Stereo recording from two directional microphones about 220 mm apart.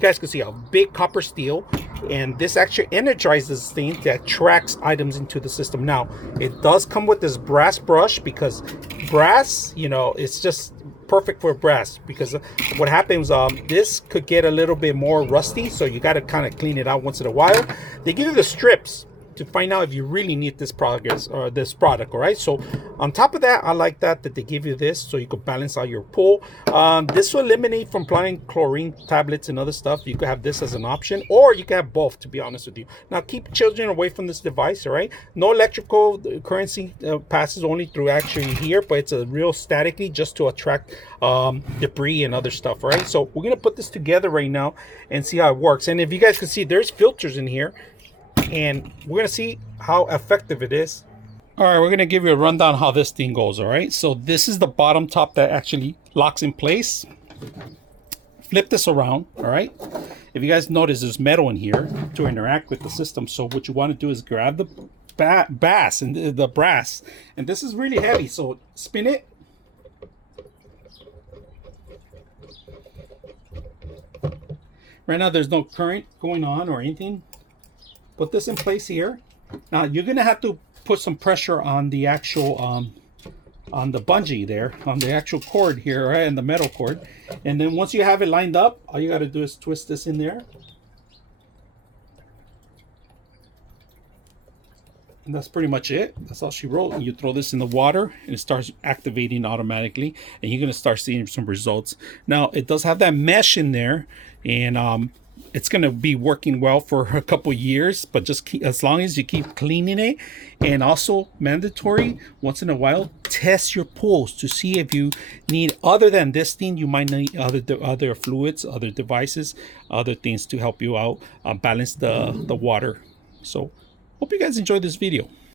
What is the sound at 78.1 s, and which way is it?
Speech, 45° right (ahead or behind).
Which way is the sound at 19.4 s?
15° left (ahead or behind).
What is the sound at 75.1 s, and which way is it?
Speech, 50° right (ahead or behind).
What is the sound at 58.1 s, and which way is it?
Speech, 40° right (ahead or behind).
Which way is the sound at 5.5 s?
5° right (ahead or behind).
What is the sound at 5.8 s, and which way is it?
Speech, 10° left (ahead or behind).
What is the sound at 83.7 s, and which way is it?
Speech, 45° right (ahead or behind).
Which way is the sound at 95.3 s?
45° right (ahead or behind).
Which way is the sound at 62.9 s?
40° right (ahead or behind).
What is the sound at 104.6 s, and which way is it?
Speech, 35° right (ahead or behind).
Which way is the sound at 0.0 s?
10° left (ahead or behind).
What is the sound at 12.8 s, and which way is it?
Speech, 10° left (ahead or behind).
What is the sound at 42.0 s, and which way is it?
Speech, 15° left (ahead or behind).